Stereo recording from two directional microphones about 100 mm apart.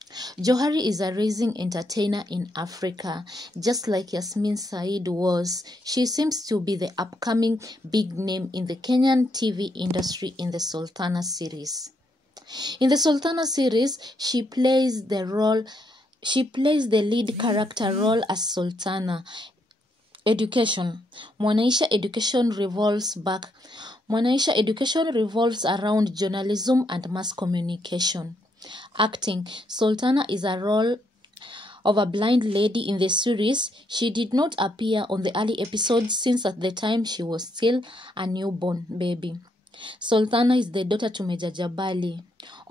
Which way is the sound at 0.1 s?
40° right (ahead or behind).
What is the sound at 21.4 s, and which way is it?
Speech, 50° right (ahead or behind).